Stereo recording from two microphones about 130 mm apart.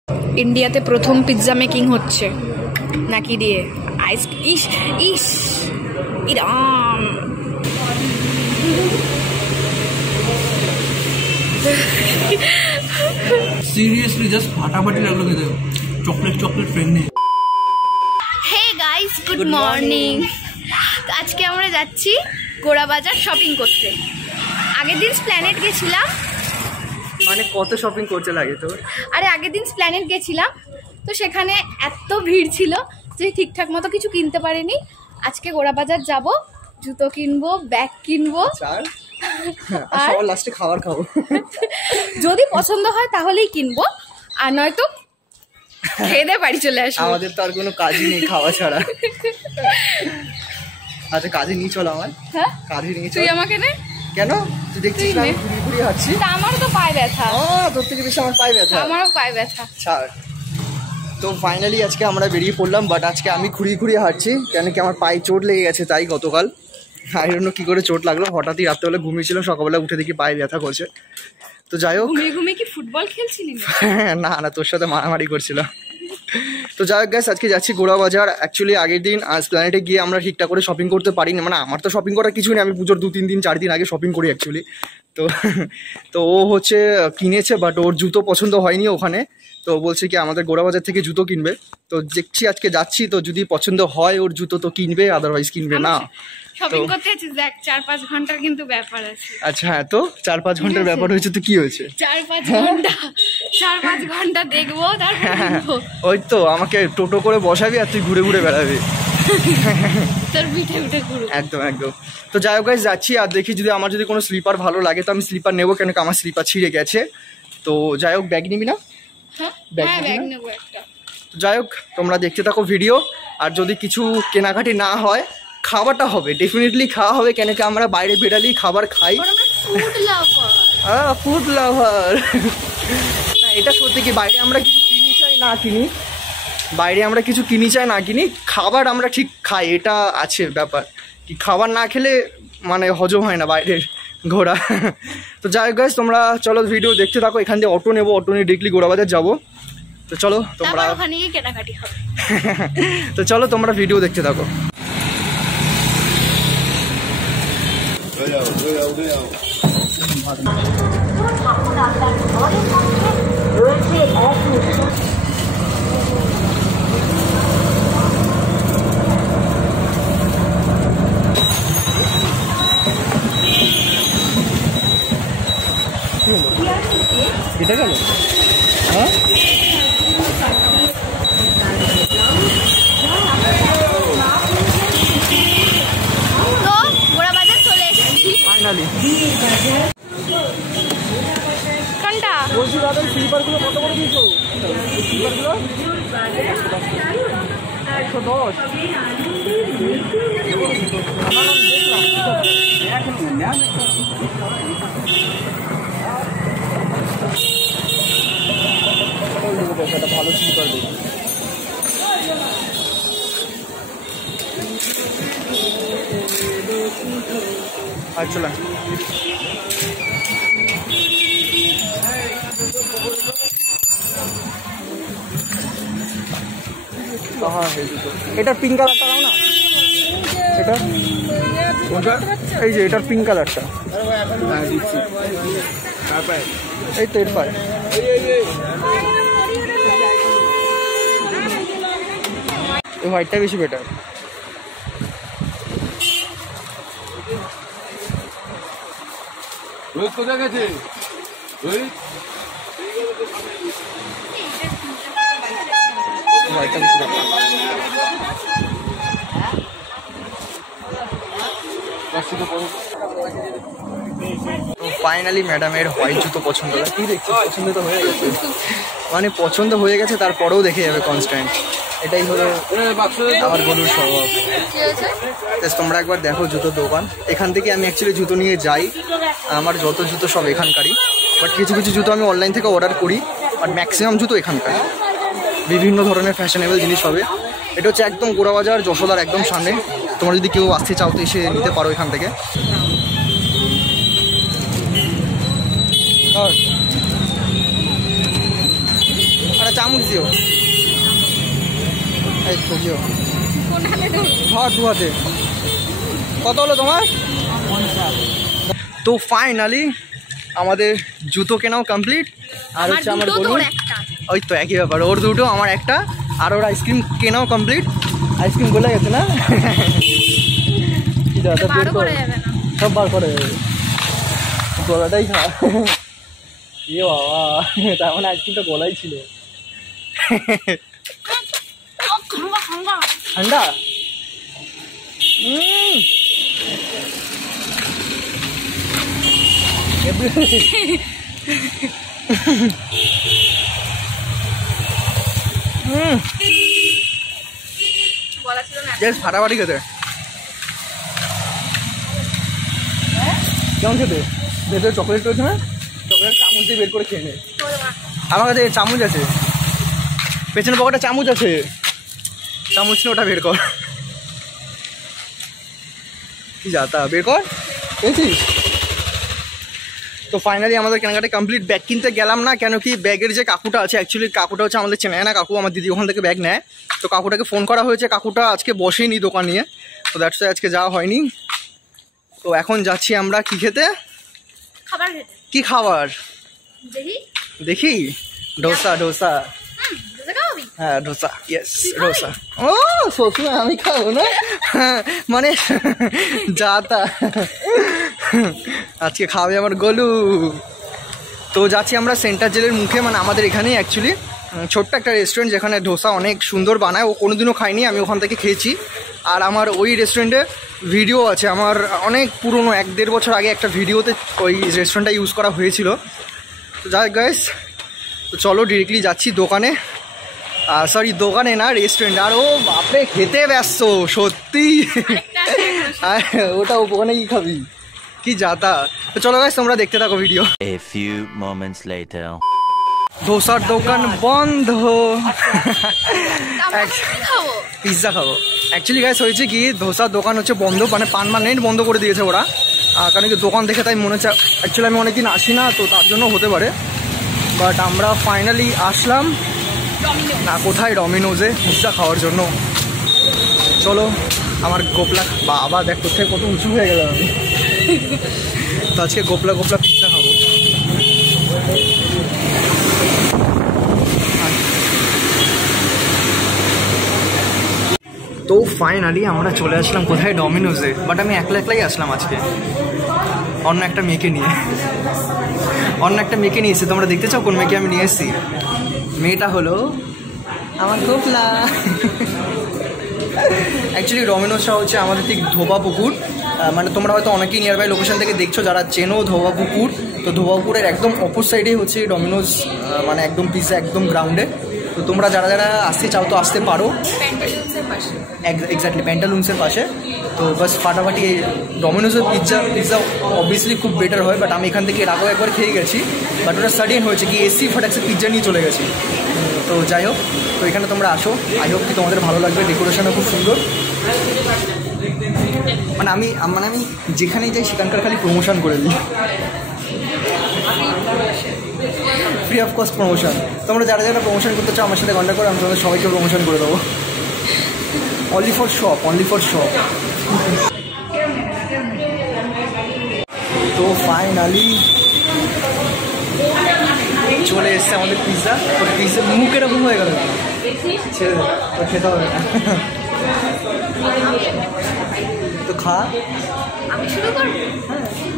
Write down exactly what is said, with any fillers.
ইন্ডিয়াতে প্রথম pizza making হচ্ছে নাকি দিয়ে আইস ইস ইস ইরাম সিরিয়াসলি জাস্ট ফাটাফাটি লাগলো খেতে chocolate chocolate friendly hey guys good morning আজকে আমরা যাচ্ছি গোড়া বাজার শপিং করতে আগের দিন প্ল্যানেট গেছিলাম মানে কত শপিং করতে লাগে তোর আরে আগের দিন প্ল্যানেট গেছিলাম তো সেখানে এত ভিড় ছিল যে ঠিকঠাক মতো কিছু কিনতে পারিনি আজকে গোড়া বাজার যাব জুতো কিনবো ব্যাগ কিনবো আর লাস্টে খাবার খাবো যদি পছন্দ হয় তাহলেই কিনবো আর নয়তো খেয়ে দিয়ে বাড়ি চলে আসবো আমাদের তো আর কোনো কাজই নেই খাওয়া ছাড়া আচ্ছা কাজে নিয়ে চল আমার হ্যাঁ কাজে নিয়ে চল তুই আমাকে নে কেন তুই দেখছিস আমি ঘুরি ঘুরি হাঁটছি তা আমারও তো পায়ে ব্যথা ও তোর থেকে বেশি আমার পায়ে ব্যথা আমারও পায়ে ব্যথা ছাড় তো ফাইনালি আজকে আমরা বেরিয়ে পড়লাম বাট আজকে আমি ঘুরি ঘুরি হাঁটছি কেন কি আমার পায়ে চোট লেগে গেছে তাই গতকাল আই ডোন্ট নো কি করে চোট লাগলো হঠাৎই রাত্রেবেলা ঘুমিয়েছিলাম সকালবেলা উঠে দেখি পায়ে ব্যথা করছে তো যাই হোক ঘুমিয়ে ঘুমিয়ে কি ফুটবল খেলছিলি না না তোর সাথে মারামারি করছিলাম তো যাই হোক গাইস আজকে যাচ্ছি গোড়া বাজার অ্যাকচুয়ালি আগের দিন আজ প্ল্যানেটে গিয়ে আমরা ঠিকঠাক করে শপিং করতে পারিনি মানে আমার তো শপিং করার কিছুই নেই আমি পুজোর দু তিন দিন চার দিন আগে শপিং করি অ্যাকচুয়ালি তো তো ও হচ্ছে কিনেছে বাট ওর জুতো পছন্দ হয়নি ওখানে তো বলছে কি আমাদের গোড়া বাজার থেকে জুতো কিনবে তো দেখছি আজকে যাচ্ছি তো যদি পছন্দ হয় ওর জুতো তো কিনবে আদারওয়াইজ কিনবে না শপিং করতে আছিস দেখ চার পাঁচ ঘন্টার কিন্তু ব্যাপার আছে আচ্ছা হ্যাঁ তো চার পাঁচ ঘন্টার ব্যাপার হয়েছে তো কি হয়েছে চার পাঁচ ঘন্টা চার পাঁচ ঘন্টা দেখবো তারপর ওই তো আমাকে টোটো করে বসাবি আর তুই ঘুরে ঘুরে বেড়াবি তোর পিঠে উঠে ঘুরবো একদম একদম তো যাই হোক গাইস যাচ্ছি আর দেখি যদি আমার যদি কোনো স্লিপার ভালো লাগে তো আমি স্লিপার নেবো কেন আমার স্লিপার ছিঁড়ে গেছে তো যাই হোক ব্যাগ নিবি না হ্যাঁ ব্যাগ নেবো একটা যাই হোক তোমরা দেখতে থাকো ভিডিও আর যদি কিছু কেনাকাটি না হয় খাবারটা হবে ডেফিনেটলি খাওয়া হবে কেন কি আমরা বাইরে বেরালেই খাবার খাই ফুড লাভার হ্যাঁ ফুড লাভার না এটা সত্যি কি বাইরে আমরা কিছু কিনি চাই না কিনি বাইরে আমরা কিছু কিনি চাই না কিনি খাবার আমরা ঠিক খাই এটা আছে ব্যাপার কি খাবার না খেলে মানে হজম হয় না বাইরের ঘোরা তো যাই হোক গাইস তোমরা চলো ভিডিও দেখতে থাকো এখান দিয়ে অটো নেবো অটো নিয়ে ডিরেক্টলি গোড়া বাজার যাবো তো চলো তোমরা ওখানে গিয়ে কেনাকাটি হবে তো চলো তোমরা ভিডিও দেখতে থাকো এটা গেল হ্যাঁ কোনটা বলছি দাদা স্লিপারগুলো কত করে দিয়েছো স্লিপারগুলো একশো দশ একটা ভালো স্লিপার দেখি আচ্ছা এটার পিঙ্ক কালারটা দাও না এটা এই যে এটার পিঙ্ক কালারটা এই তো এর পায়ে ওই হোয়াইটটা বেশি বেটার রোহিত কোথায় গেছে রোহিত হোয়াইটটা বেশি বেটার তো ফাইনালি ম্যাডামের হোয়াইট জুতো পছন্দ হয় কি দেখছি পছন্দ তো হয়ে গেছে মানে পছন্দ হয়ে গেছে তারপরেও দেখে যাবে কনস্ট্যান্ট এটাই হলো আমার গরুর স্বভাব তোমরা একবার দেখো জুতোর দোকান এখান থেকে আমি অ্যাকচুয়ালি জুতো নিয়ে যাই আমার যত জুতো সব এখানকারই বাট কিছু কিছু জুতো আমি অনলাইন থেকে অর্ডার করি বাট ম্যাক্সিমাম জুতো এখানকার বিভিন্ন ধরনের ফ্যাশনেবল জিনিস হবে এটা হচ্ছে একদম গোড়াবাজার যশোদার একদম সামনে। তোমরা যদি কেউ আসতে চাও তো এসে নিতে পারো এখান থেকে। আরে চামচ দিও, এই তো দিও, ধর দু হাতে। কত হলো তোমার? তো ফাইনালি আমাদের জুতো কেনাও কমপ্লিট। আর হচ্ছে আমার বলুন ওই তো একই ব্যাপার, ওর দুটো আমার একটা। আর ওর আইসক্রিম কেনাও কমপ্লিট। আইসক্রিম গলে গেছে না? সব বার করে যাবে, গলাটাই খা। এ বাবা, তার মানে আইসক্রিমটা গলাই ছিল। ঠান্ডা ফাটাফাটি খেতে। কেমন খেতে? ভেতরে চকলেট রয়েছে না? চকলেট চামচ দিয়ে বের করে খেয়ে নে। আমার কাছে চামচ আছে, পেছনের পকেটে চামচ আছে, চামচ নিয়ে ওটা বের কর। কি যাতা বের কর, পেয়েছিস? তো ফাইনালি আমাদের কেনাকাটা কমপ্লিট। ব্যাগ কিনতে গেলাম না, কেন কি ব্যাগের যে কাকুটা আছে, অ্যাকচুয়ালি কাকুটা হচ্ছে আমাদের চেনে না কাকু, আমার দিদি ওখান থেকে ব্যাগ নেয়। তো কাকুটাকে ফোন করা হয়েছে, কাকুটা আজকে বসেনি দোকান নিয়ে, তো দ্যাটস ওয়াই আজকে যাওয়া হয়নি। তো এখন যাচ্ছি আমরা কি খেতে? খাবার খেতে। কি খাবার দেখি? দেখি ডোসা। ডোসা হ্যাঁ ডোসা, ইয়েস ডোসা। ও শ্বশুর আমি খাবো না মানে যা তা। আজকে খাবে আমার গোলু। তো যাচ্ছি আমরা সেন্টার জেলের মুখে, মানে আমাদের এখানেই অ্যাকচুয়ালি ছোট্ট একটা রেস্টুরেন্ট যেখানে ডোসা অনেক সুন্দর বানায়। ও কোনোদিনও খাইনি, আমি ওখান থেকে খেয়েছি। আর আমার ওই রেস্টুরেন্টে ভিডিও আছে, আমার অনেক পুরনো এক দেড় বছর আগে একটা ভিডিওতে ওই রেস্টুরেন্টটা ইউজ করা হয়েছিল। তো যাই গাইস, তো চলো ডিরেক্টলি যাচ্ছি দোকানে, সরি দোকানে না রেস্টুরেন্ট। আর ও বাপরে খেতে ব্যস্ত সত্যি। ওটা ওখানে কি খাবি? কি যাতা। তো চলো গাইস তোমরা দেখতে থাকো video. A few moments later ধোসার দোকান বন্ধ। পিৎজা খাবো। অ্যাকচুয়ালি গাইস হয়েছে কি, ধোসার দোকান হচ্ছে বন্ধ, মানে পার্মানেন্ট বন্ধ করে দিয়েছে ওরা। কারণ কি দোকান দেখে তাই মনে হচ্ছে, অ্যাকচুয়ালি আমি অনেকদিন আসি না তো তার জন্য হতে পারে। বাট আমরা ফাইনালি আসলাম না কোথায়, ডমিনোজে পিৎজা খাওয়ার জন্য। চলো আমার গোপলা, বাবা দেখ কোথায় কত উঁচু হয়ে গেল আমি। তো আজকে গোপলা গোপলা পিৎজা খাবো। তো ফাইনালি আমরা চলে আসলাম কোথায়, ডমিনোজে। বাট আমি একলা একলাই আসলাম আজকে, অন্য একটা মেয়েকে নিয়ে। অন্য একটা মেয়েকে নিয়ে এসেছি, তোমরা দেখতে চাও কোন মেয়েকে আমি নিয়ে এসেছি? মেয়েটা হলো আমার গোপলা। অ্যাকচুয়ালি ডমিনোজটা হচ্ছে আমাদের ঠিক ধোবা পুকুর, মানে তোমরা হয়তো অনেকেই নিয়ার বাই লোকেশন থেকে দেখছো যারা চেনো ধোবা পুকুর। তো ধোবা পুকুরের একদম অপর সাইডেই হচ্ছে ডমিনোজ, মানে একদম পিৎজা একদম গ্রাউন্ডে। তো তোমরা যারা যারা আসতে চাও তো আসতে পারো, এক্স্যাক্টলি প্যান্টালুন্সের পাশে। তো বাস ফাটাফাটি ডমিনোজের পিৎজা পিৎজা অবভিয়াসলি খুব বেটার হয়। বাট আমি এখান থেকে এর আগেও একবার খেয়ে গেছি, বাট ওটা সাডেন হয়েছে কি এসি ফটাক্সে পিৎজা নিয়ে চলে গেছি। তো যাই হোক, তো এখানে তোমরা আসো, আই হোপ কি তোমাদের ভালো লাগবে। ডেকোরেশনও খুব সুন্দর, মানে আমি মানে আমি যেখানেই যাই সেখানকার খালি প্রমোশন করে দিই, ফ্রি অফ কস্ট প্রমোশন। তোমরা যারা যারা প্রমোশন করতে চাও আমার সাথে কন্ট্যাক্ট করো, আমি তোমাদের সবাইকে প্রমোশন করে দেবো। Only for shop, only for shop. তো ফাইনালি চলে এসছে আমাদের পিৎজা। তো পিৎজা মুখ এরকম হয়ে গেল, ছেড়ে তো খেতে হবে না। তো খা, আমি শুরু করবো।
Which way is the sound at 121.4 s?
5° right (ahead or behind).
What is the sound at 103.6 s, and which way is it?
Speech, 15° right (ahead or behind).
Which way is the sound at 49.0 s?
Centre (ahead or behind).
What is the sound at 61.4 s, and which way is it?
Speech, 20° right (ahead or behind).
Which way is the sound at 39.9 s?
15° right (ahead or behind).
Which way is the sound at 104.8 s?
55° right (ahead or behind).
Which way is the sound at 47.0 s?
15° right (ahead or behind).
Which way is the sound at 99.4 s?
35° right (ahead or behind).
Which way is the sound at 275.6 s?
10° left (ahead or behind).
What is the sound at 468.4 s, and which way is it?
Speech, 5° right (ahead or behind).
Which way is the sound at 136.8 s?
5° right (ahead or behind).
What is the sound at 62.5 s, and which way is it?
Speech, 30° right (ahead or behind).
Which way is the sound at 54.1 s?
15° right (ahead or behind).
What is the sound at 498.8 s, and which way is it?
Speech, 15° left (ahead or behind).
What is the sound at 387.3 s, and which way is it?
Speech, 10° right (ahead or behind).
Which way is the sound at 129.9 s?
35° right (ahead or behind).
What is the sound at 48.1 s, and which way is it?
Speech, 10° right (ahead or behind).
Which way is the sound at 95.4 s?
35° right (ahead or behind).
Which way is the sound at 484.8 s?
15° right (ahead or behind).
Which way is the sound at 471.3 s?
Centre (ahead or behind).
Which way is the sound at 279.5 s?
5° right (ahead or behind).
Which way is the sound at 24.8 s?
Centre (ahead or behind).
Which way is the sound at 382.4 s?
5° right (ahead or behind).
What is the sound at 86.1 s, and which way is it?
Speech, 30° right (ahead or behind).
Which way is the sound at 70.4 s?
10° right (ahead or behind).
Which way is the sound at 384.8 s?
15° right (ahead or behind).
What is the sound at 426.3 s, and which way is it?
Speech, 20° right (ahead or behind).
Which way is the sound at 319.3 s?
15° right (ahead or behind).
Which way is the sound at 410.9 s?
Centre (ahead or behind).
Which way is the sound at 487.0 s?
5° left (ahead or behind).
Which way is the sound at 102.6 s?
50° right (ahead or behind).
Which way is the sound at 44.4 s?
10° right (ahead or behind).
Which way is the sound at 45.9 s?
Centre (ahead or behind).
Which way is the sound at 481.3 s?
30° left (ahead or behind).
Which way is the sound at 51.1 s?
10° right (ahead or behind).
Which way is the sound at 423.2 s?
15° right (ahead or behind).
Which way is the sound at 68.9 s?
20° right (ahead or behind).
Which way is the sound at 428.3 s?
5° right (ahead or behind).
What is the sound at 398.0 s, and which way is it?
Speech, 10° right (ahead or behind).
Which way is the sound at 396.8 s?
20° right (ahead or behind).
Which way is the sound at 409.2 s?
10° right (ahead or behind).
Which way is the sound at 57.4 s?
20° right (ahead or behind).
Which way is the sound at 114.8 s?
15° right (ahead or behind).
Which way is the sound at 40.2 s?
30° right (ahead or behind).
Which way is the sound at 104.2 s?
30° right (ahead or behind).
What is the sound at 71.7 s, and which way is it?
Speech, 35° right (ahead or behind).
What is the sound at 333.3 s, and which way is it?
Speech, centre (ahead or behind).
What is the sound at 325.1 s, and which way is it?
Speech, 15° right (ahead or behind).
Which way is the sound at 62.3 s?
10° right (ahead or behind).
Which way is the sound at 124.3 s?
Centre (ahead or behind).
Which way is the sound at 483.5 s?
10° left (ahead or behind).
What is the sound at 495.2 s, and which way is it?
A man's voice, centre (ahead or behind).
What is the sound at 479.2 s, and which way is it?
Speech, 15° left (ahead or behind).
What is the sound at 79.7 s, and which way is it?
Speech, 20° right (ahead or behind).